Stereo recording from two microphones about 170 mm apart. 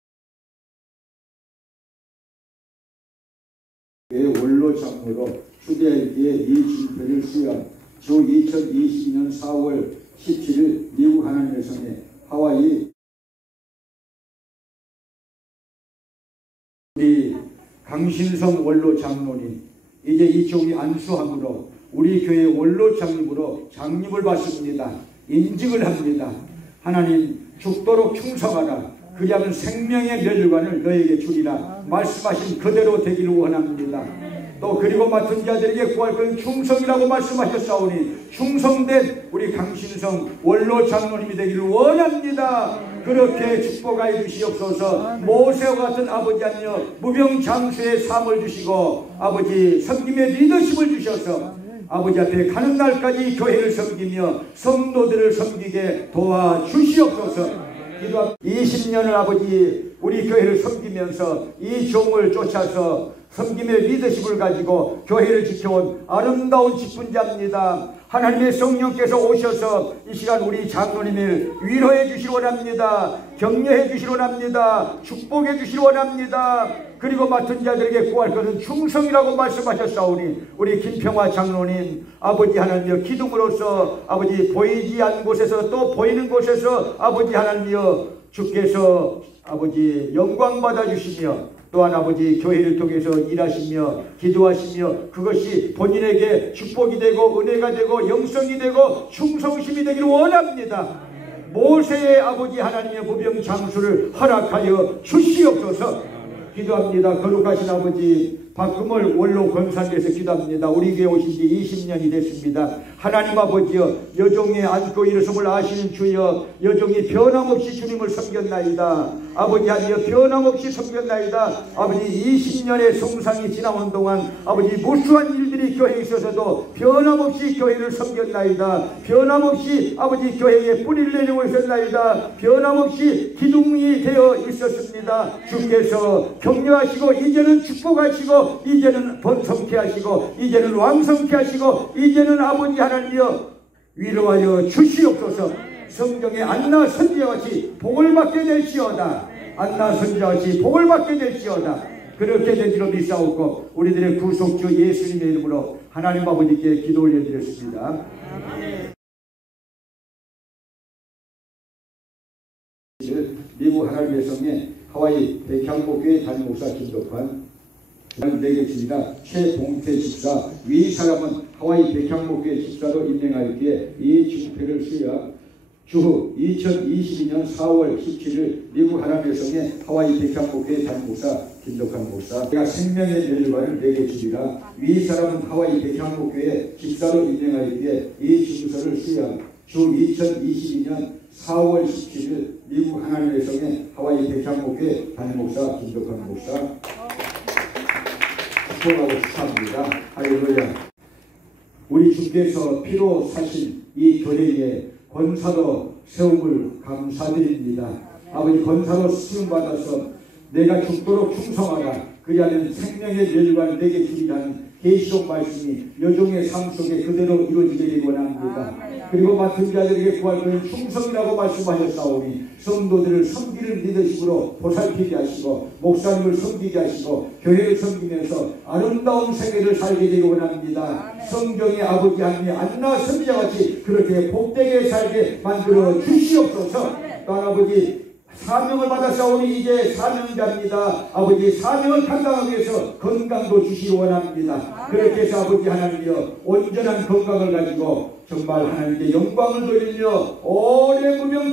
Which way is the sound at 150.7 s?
15° left (ahead or behind).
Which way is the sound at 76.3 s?
15° left (ahead or behind).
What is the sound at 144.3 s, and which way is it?
A man's voice, centre (ahead or behind).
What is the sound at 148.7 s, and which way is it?
A man's voice, centre (ahead or behind).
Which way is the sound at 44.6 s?
15° right (ahead or behind).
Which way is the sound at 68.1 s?
15° left (ahead or behind).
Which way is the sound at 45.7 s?
Centre (ahead or behind).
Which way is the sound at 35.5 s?
Centre (ahead or behind).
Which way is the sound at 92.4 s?
Centre (ahead or behind).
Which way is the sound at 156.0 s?
15° left (ahead or behind).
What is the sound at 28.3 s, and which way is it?
A man's voice, centre (ahead or behind).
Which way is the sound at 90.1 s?
Centre (ahead or behind).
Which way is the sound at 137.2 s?
15° left (ahead or behind).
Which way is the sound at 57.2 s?
20° right (ahead or behind).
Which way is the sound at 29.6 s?
Centre (ahead or behind).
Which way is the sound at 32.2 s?
Centre (ahead or behind).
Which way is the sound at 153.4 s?
5° left (ahead or behind).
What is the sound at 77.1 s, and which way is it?
A man's voice, 5° left (ahead or behind).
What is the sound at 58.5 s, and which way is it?
A man's voice, 10° left (ahead or behind).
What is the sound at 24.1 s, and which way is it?
A man's voice, centre (ahead or behind).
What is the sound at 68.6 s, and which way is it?
A man's voice, 5° left (ahead or behind).